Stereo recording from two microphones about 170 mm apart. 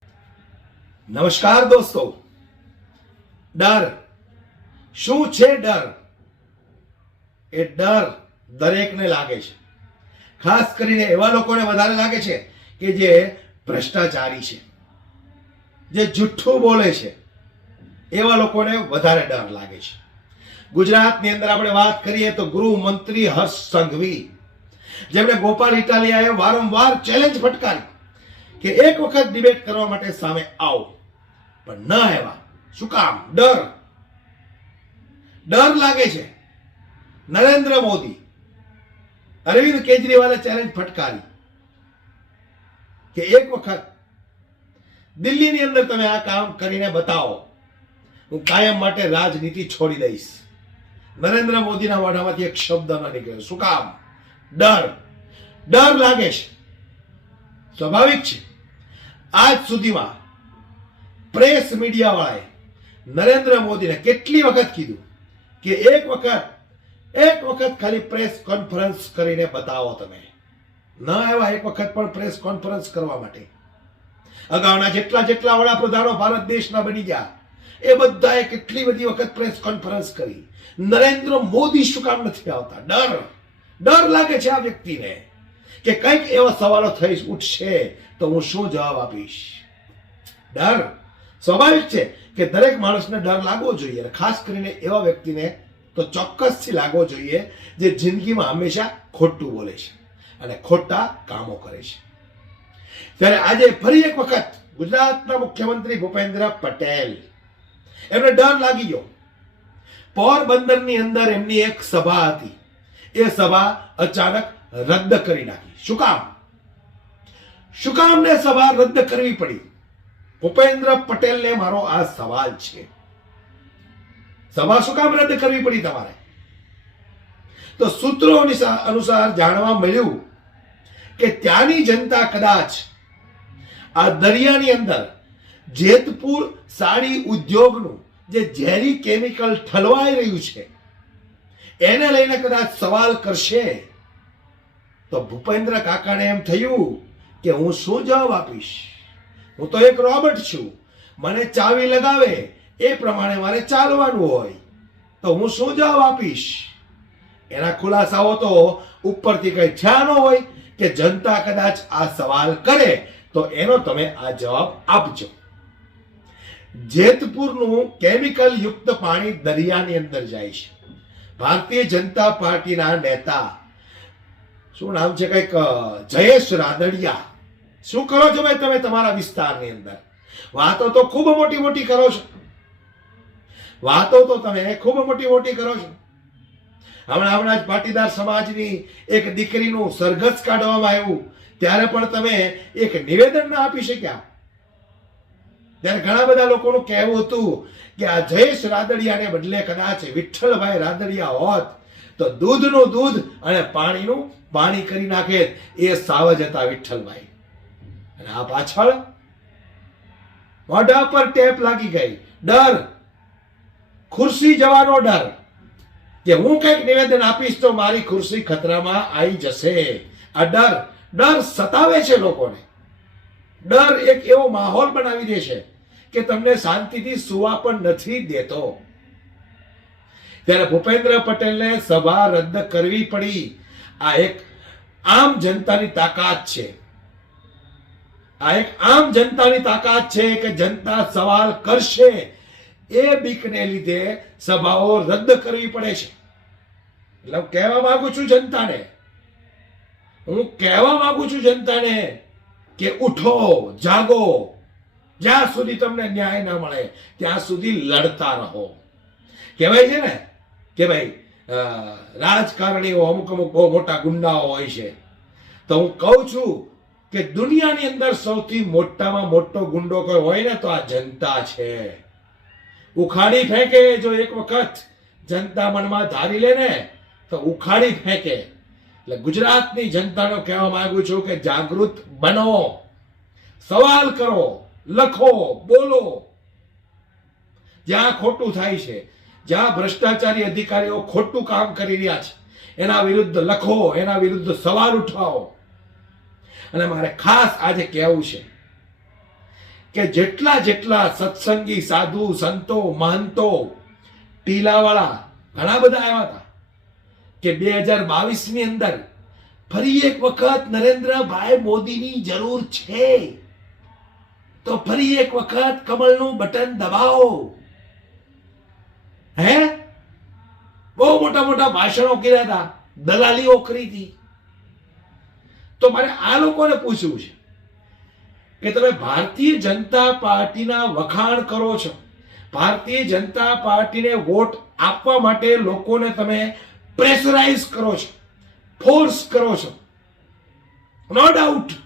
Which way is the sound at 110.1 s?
40° right (ahead or behind).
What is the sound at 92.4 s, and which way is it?
A man's voice, 35° right (ahead or behind).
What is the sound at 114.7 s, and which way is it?
A man's voice, 40° right (ahead or behind).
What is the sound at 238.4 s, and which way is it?
Speech, 40° right (ahead or behind).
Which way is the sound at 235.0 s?
40° right (ahead or behind).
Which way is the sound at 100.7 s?
35° right (ahead or behind).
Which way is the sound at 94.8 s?
35° right (ahead or behind).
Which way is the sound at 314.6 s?
40° right (ahead or behind).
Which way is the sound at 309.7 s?
35° right (ahead or behind).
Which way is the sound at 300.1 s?
40° right (ahead or behind).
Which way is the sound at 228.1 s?
40° right (ahead or behind).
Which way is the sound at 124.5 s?
35° right (ahead or behind).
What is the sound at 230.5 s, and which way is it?
Speech, 35° right (ahead or behind).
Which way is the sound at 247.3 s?
35° right (ahead or behind).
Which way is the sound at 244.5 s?
35° right (ahead or behind).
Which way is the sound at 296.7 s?
35° right (ahead or behind).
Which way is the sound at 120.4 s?
40° right (ahead or behind).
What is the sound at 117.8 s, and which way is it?
A man's voice, 40° right (ahead or behind).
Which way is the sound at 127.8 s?
35° right (ahead or behind).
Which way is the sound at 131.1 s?
40° right (ahead or behind).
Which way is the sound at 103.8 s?
35° right (ahead or behind).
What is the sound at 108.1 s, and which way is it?
A man's voice, 40° right (ahead or behind).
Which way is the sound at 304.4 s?
35° right (ahead or behind).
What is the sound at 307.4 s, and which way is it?
Speech, 40° right (ahead or behind).